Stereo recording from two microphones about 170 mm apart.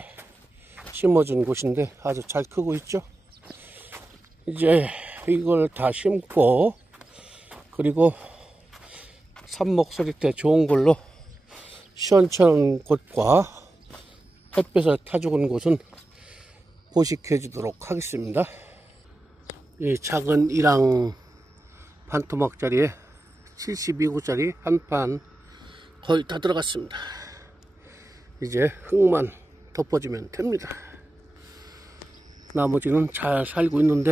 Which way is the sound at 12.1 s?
15° right (ahead or behind).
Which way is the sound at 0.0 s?
10° right (ahead or behind).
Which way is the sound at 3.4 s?
10° right (ahead or behind).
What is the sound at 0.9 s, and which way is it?
A man's voice, 15° right (ahead or behind).